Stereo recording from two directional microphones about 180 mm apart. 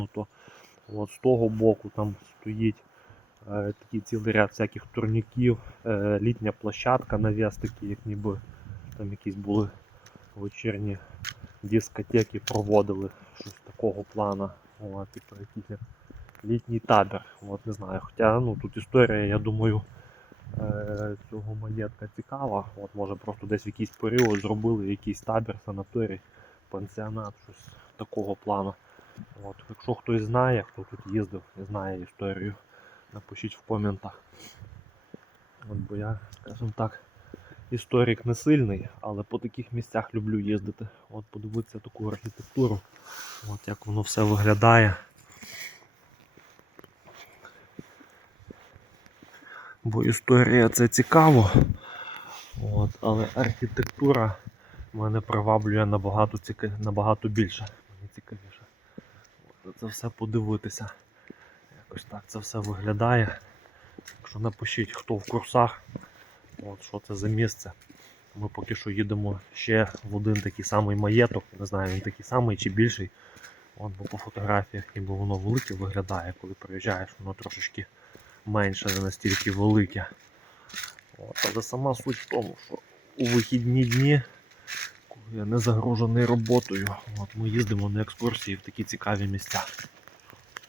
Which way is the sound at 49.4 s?
20° left (ahead or behind).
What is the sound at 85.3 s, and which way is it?
Speech, 10° left (ahead or behind).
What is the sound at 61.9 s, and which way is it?
Speech, 15° left (ahead or behind).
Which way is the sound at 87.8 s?
10° left (ahead or behind).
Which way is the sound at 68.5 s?
15° left (ahead or behind).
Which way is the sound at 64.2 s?
15° left (ahead or behind).